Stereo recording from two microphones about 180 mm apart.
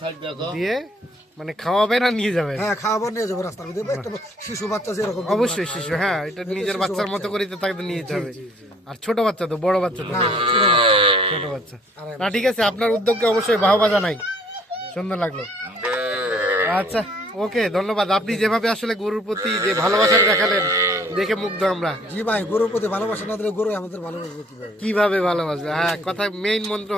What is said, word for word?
দিয়ে মানে খাওয়াবে না নিয়ে যাবে? হ্যাঁ খাওয়াবো, নিয়ে যাবো রাস্তার মধ্যে। একটা শিশু বাচ্চা যেরকম, অবশ্যই শিশু, হ্যাঁ এটা নিজের বাচ্চার মতো করে তাকে নিয়ে যাবে। আর ছোট বাচ্চা তো, বড় বাচ্চা তো ছোট বাচ্চা না। ঠিক আছে, আপনার উদ্যোগকে অবশ্যই বাহবা জানাই, সুন্দর লাগলো। আচ্ছা ওকে, ধন্যবাদ। আপনি যেভাবে আসলে গরুর প্রতি যে ভালোবাসা দেখালেন দেখে মুগ্ধ আমরা। জি ভাই, গরুর প্রতি ভালোবাসা না দিলে গরু আমাদের ভালোবাসবে কিভাবে? কিভাবে ভালোবাসবে? হ্যাঁ, কথা মেইন মন্ত্র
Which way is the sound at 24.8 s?
5° left (ahead or behind).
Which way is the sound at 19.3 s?
15° right (ahead or behind).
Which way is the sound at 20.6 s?
15° right (ahead or behind).